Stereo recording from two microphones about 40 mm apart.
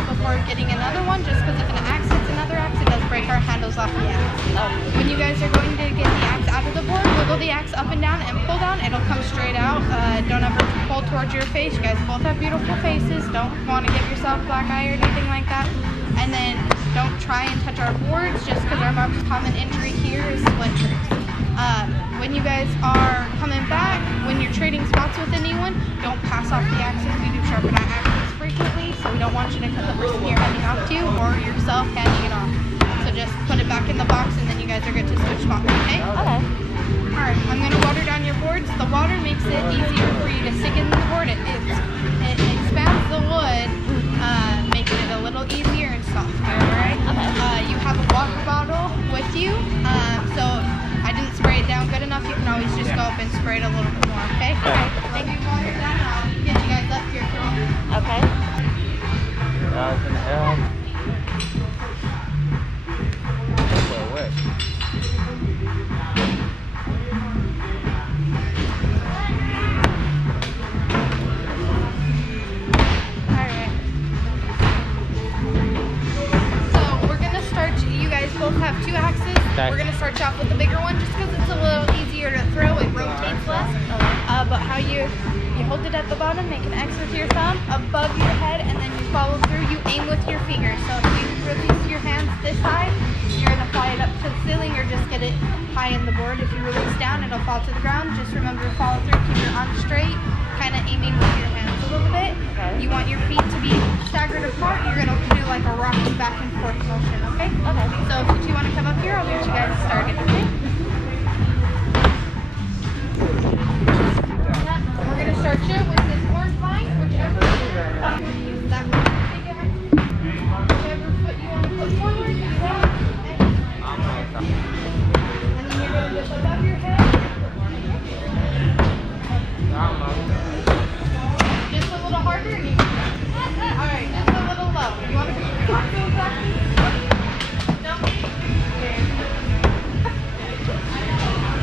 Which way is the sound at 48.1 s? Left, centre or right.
Centre.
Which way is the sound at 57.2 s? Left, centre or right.
Centre.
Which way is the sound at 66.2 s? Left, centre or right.
Left.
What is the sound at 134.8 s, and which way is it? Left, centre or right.
Music, centre.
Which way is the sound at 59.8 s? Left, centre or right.
Centre.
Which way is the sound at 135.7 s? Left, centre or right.
Left.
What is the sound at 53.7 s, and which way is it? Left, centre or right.
Speech, centre.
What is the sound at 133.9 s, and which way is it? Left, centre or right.
Basketball bounce, centre.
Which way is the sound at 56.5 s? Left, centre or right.
Left.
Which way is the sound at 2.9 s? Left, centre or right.
Centre.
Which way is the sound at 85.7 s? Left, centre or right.
Left.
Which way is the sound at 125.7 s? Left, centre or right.
Centre.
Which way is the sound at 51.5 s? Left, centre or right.
Centre.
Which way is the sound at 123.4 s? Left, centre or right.
Left.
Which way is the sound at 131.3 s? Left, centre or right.
Centre.